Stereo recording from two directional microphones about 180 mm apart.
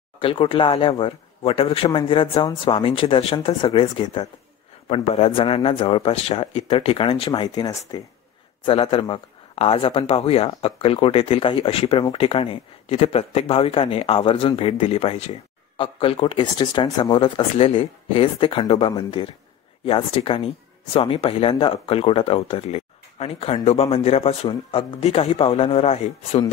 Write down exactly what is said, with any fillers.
अक्कलकोटला आल्यावर वटवृक्ष मंदिरात जाऊन स्वामींचे दर्शन तर सगळेच घेतात, पण बऱ्याच जणांना जवळपासच्या इतर ठिकाणांची माहिती नसते. चला तर मग आज आपण पाहूया अक्कलकोट येथील काही अशी प्रमुख ठिकाणे जिथे प्रत्येक भाविकाने आवर्जून भेट दिली पाहिजे. अक्कलकोट एसटी स्टँड समोरच असलेले हेच ते खंडोबा मंदिर. याच ठिकाणी स्वामी पहिल्यांदा अक्कलकोटात अवतरले आणि खंडोबा मंदिरापासून अगदी काही पावलांवर आहे सुंदर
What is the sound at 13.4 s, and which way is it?
Speech, 30° left (ahead or behind).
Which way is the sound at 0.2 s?
30° left (ahead or behind).